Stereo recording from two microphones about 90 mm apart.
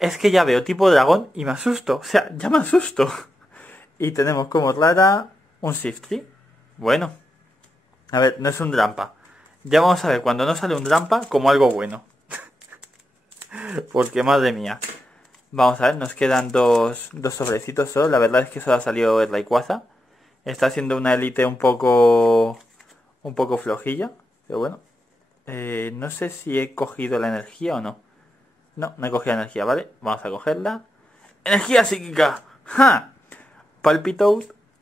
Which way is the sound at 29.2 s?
10° left (ahead or behind).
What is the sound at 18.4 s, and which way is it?
Speech, 20° left (ahead or behind).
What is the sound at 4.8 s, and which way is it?
Speech, 35° left (ahead or behind).